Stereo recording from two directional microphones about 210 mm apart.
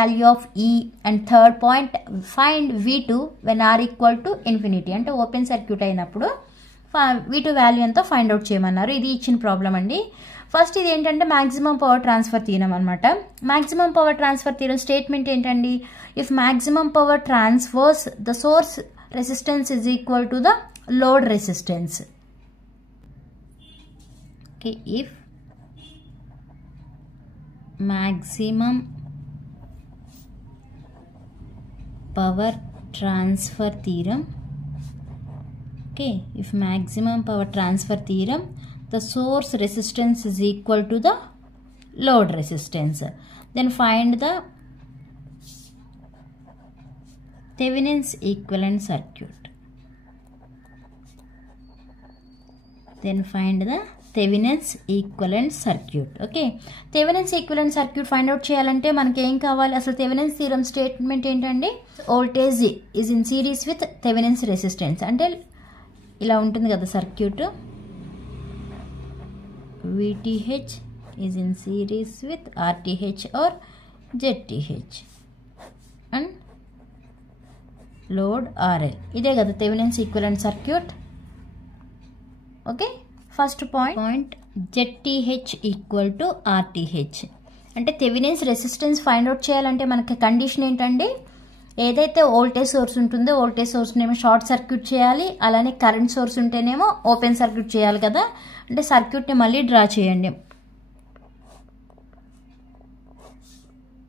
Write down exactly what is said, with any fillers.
value of E, and third point find V two when R equal to infinity. అంటే open circuit అయినప్పుడు V two value ఎంతో find out చేయమన్నారు. ఇది ఇచ్చిన problem అండి. First ఇది ఏంటంటే మాక్సిమం పవర్ ట్రాన్స్ఫర్ థీరం అనమాట. Maximum power transfer theorem statement ఏంటండి, if maximum power transfers the source resistance is equal to the load resistance. Okay, if maximum power transfer theorem, okay, if maximum power transfer theorem the source resistance is equal to the load resistance, then find the Thevenin's equivalent circuit, then find the Thevenin's equivalent circuit. Okay, Thevenin's equivalent circuit find out చేయాలంటే మనకి ఏం కావాలి, అసలు Thevenin's theorem statement ఏంటండి, voltage is in series with Thevenin's resistance. అంటే ఇలా ఉంటుంది కదా circuit, V T H is in series with R T H are Z T H and load R L. ఇదే కదా Thevenin's equivalent circuit. Okay, first point point Z T H equal to R T H. అంటే Thevenin's resistance find out చేయాలంటే మనకి condition ఏంటండి, ఏదైతే voltage source ఉంటుందో voltage సోర్స్నేమో short circuit చేయాలి, అలానే కరెంట్ సోర్స్ ఉంటేనేమో ఓపెన్ సర్క్యూట్ చేయాలి కదా. అంటే సర్క్యూట్ని మళ్ళీ డ్రా చేయండి.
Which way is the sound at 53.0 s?
30° left (ahead or behind).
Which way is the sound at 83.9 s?
40° left (ahead or behind).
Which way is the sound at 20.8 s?
15° left (ahead or behind).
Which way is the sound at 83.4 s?
15° left (ahead or behind).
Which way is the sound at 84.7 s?
25° left (ahead or behind).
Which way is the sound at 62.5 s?
20° left (ahead or behind).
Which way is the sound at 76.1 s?
20° left (ahead or behind).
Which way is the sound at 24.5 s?
35° left (ahead or behind).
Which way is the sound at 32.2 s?
30° left (ahead or behind).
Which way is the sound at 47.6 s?
35° left (ahead or behind).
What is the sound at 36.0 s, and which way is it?
A woman's voice, 25° left (ahead or behind).